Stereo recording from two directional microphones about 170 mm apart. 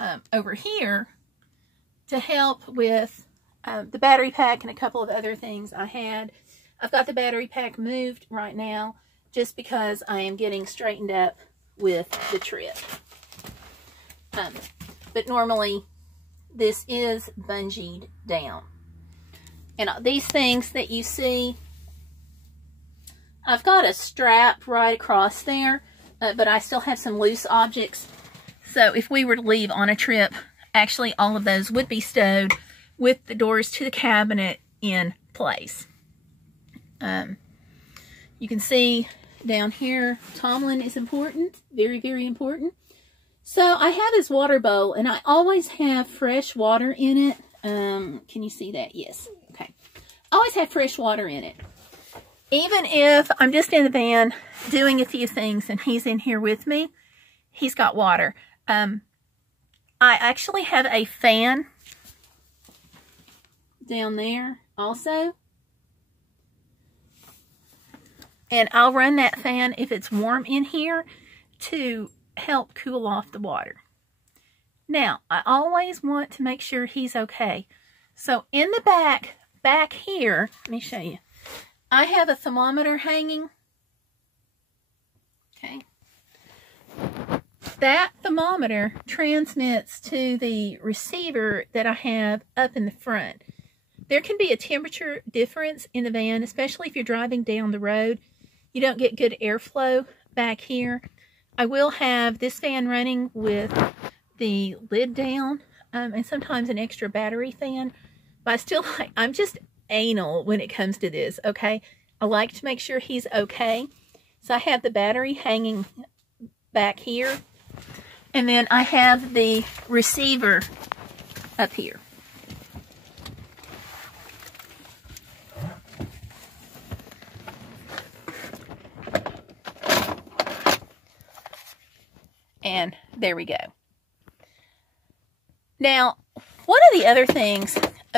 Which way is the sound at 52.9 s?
Centre (ahead or behind).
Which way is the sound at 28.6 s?
10° left (ahead or behind).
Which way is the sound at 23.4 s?
25° left (ahead or behind).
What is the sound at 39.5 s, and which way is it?
Speech, 60° left (ahead or behind).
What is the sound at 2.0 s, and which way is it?
A woman's voice, 75° right (ahead or behind).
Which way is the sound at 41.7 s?
30° left (ahead or behind).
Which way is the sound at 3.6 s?
15° right (ahead or behind).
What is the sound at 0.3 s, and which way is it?
A woman's voice, 65° right (ahead or behind).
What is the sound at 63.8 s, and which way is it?
Speech, 45° left (ahead or behind).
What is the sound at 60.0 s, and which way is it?
Speech, 10° right (ahead or behind).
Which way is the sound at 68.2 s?
20° left (ahead or behind).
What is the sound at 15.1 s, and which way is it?
A woman's voice, 15° right (ahead or behind).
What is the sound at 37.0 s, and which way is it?
Speech, centre (ahead or behind).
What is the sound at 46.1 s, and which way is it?
Speech, 30° left (ahead or behind).